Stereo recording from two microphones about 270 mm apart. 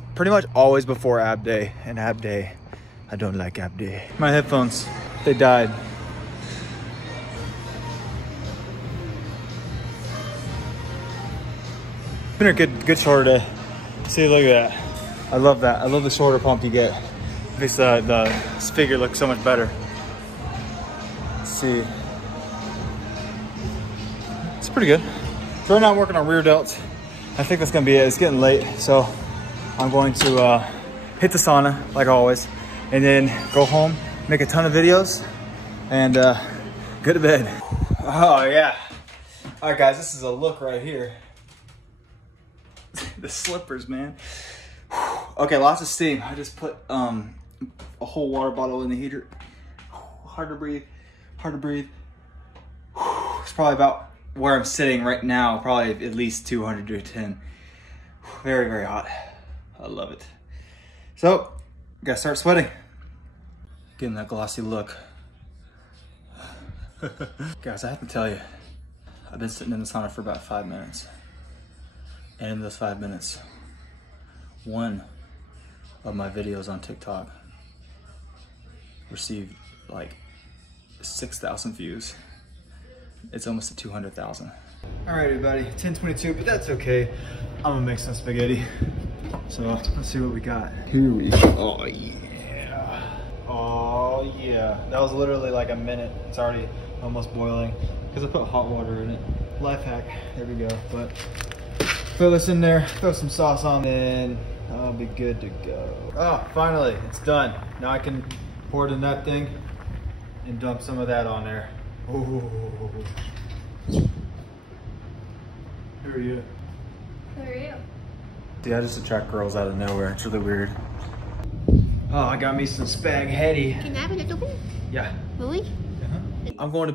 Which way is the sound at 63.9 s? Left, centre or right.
Centre.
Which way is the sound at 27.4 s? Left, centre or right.
Centre.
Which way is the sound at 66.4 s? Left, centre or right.
Centre.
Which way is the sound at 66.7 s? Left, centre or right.
Centre.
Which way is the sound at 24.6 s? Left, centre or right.
Centre.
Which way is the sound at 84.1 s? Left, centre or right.
Left.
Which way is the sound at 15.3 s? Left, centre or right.
Centre.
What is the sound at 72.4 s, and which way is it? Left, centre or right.
Speech, centre.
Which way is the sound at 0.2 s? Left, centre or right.
Centre.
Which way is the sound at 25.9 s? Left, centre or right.
Centre.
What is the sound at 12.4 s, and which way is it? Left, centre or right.
Speech, centre.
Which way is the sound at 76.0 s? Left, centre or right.
Centre.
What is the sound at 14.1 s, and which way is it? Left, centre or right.
Speech, left.